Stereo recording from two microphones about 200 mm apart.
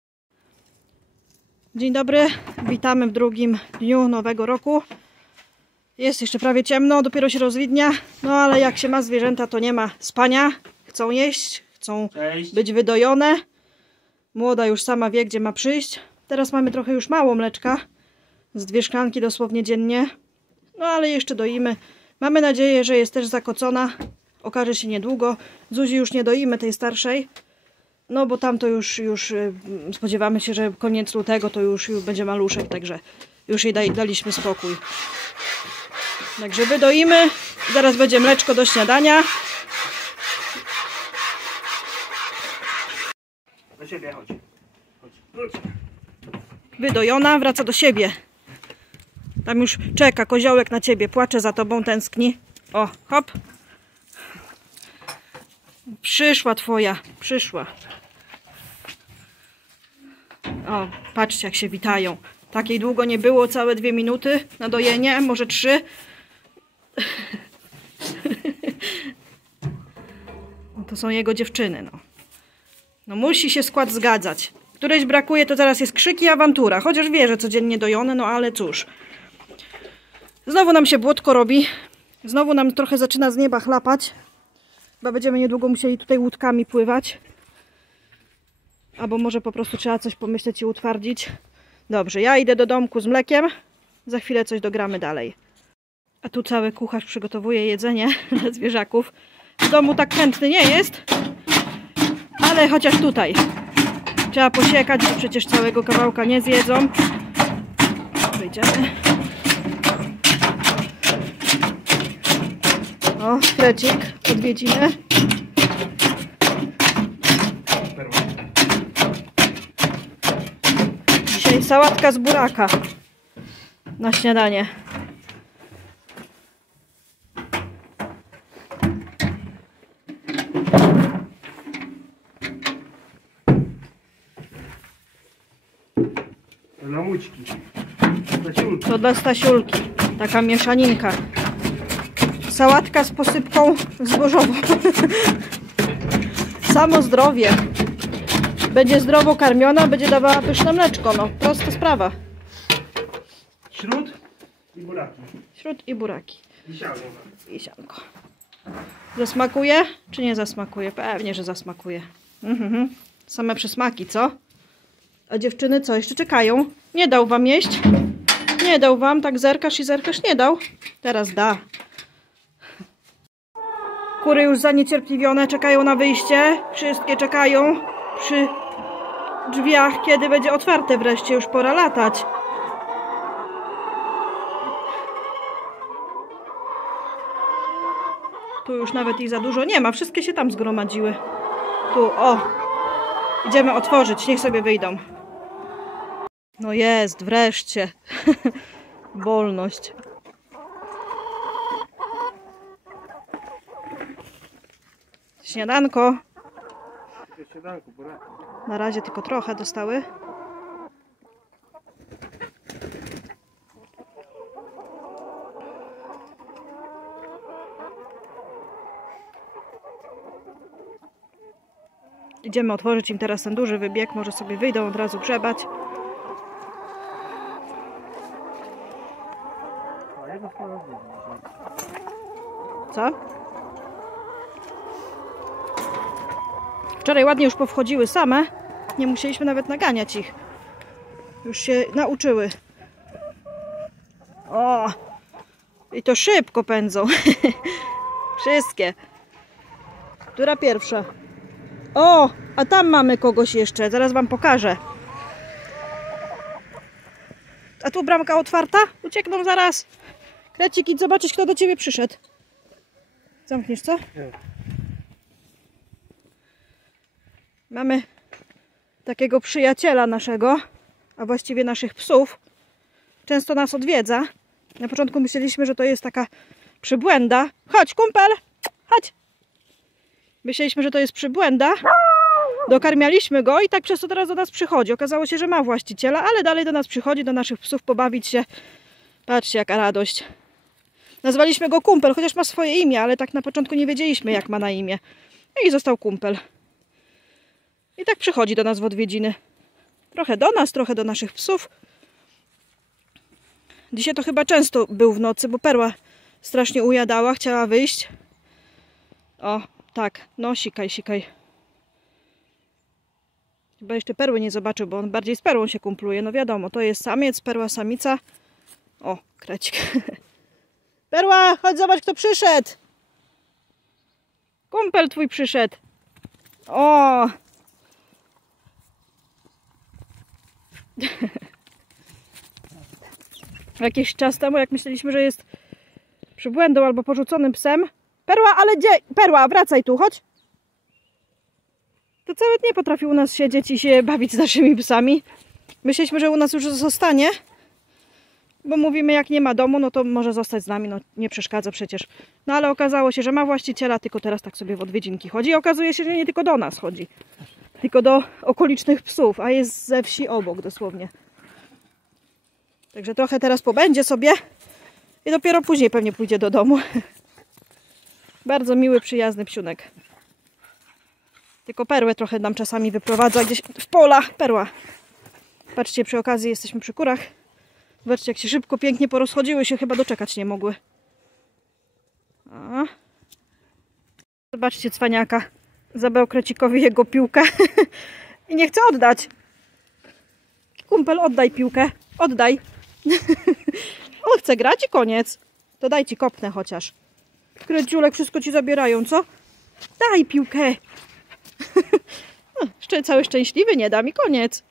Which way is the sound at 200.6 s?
10° left (ahead or behind).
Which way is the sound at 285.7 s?
5° left (ahead or behind).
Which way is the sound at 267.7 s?
5° left (ahead or behind).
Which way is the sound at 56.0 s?
Centre (ahead or behind).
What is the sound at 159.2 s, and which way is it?
Speech, centre (ahead or behind).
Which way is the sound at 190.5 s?
5° left (ahead or behind).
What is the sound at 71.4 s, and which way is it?
Speech, centre (ahead or behind).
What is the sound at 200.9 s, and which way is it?
Chicken, 20° left (ahead or behind).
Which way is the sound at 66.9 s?
Centre (ahead or behind).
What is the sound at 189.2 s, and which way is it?
Speech, centre (ahead or behind).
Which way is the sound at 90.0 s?
15° right (ahead or behind).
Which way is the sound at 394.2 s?
Centre (ahead or behind).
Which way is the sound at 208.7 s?
5° right (ahead or behind).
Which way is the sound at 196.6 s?
5° right (ahead or behind).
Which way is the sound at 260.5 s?
20° right (ahead or behind).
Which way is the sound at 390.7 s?
5° right (ahead or behind).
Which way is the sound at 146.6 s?
5° right (ahead or behind).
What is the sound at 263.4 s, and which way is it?
Speech, 40° right (ahead or behind).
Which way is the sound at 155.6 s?
5° right (ahead or behind).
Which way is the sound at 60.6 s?
10° right (ahead or behind).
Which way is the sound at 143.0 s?
15° right (ahead or behind).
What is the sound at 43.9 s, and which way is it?
Speech, 5° right (ahead or behind).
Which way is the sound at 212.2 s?
55° left (ahead or behind).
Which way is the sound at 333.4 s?
5° right (ahead or behind).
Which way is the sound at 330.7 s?
5° right (ahead or behind).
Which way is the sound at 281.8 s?
15° left (ahead or behind).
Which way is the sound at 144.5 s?
10° right (ahead or behind).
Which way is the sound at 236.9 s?
5° right (ahead or behind).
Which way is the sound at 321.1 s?
10° left (ahead or behind).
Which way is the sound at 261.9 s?
45° right (ahead or behind).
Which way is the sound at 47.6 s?
5° right (ahead or behind).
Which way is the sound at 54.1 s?
5° right (ahead or behind).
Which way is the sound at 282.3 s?
Centre (ahead or behind).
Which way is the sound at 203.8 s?
60° right (ahead or behind).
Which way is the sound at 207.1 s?
5° right (ahead or behind).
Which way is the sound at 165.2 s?
15° left (ahead or behind).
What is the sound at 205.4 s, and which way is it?
Speech, 5° right (ahead or behind).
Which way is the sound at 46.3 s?
5° right (ahead or behind).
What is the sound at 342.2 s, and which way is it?
Speech, 10° right (ahead or behind).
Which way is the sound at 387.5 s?
Centre (ahead or behind).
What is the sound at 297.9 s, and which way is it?
Speech, centre (ahead or behind).